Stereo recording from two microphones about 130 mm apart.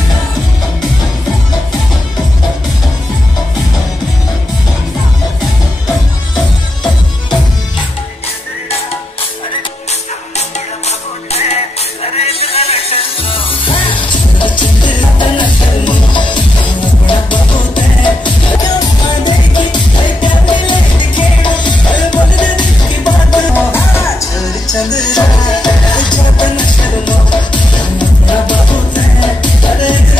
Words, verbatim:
Chandra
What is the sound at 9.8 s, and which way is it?
Music, 60° left (ahead or behind).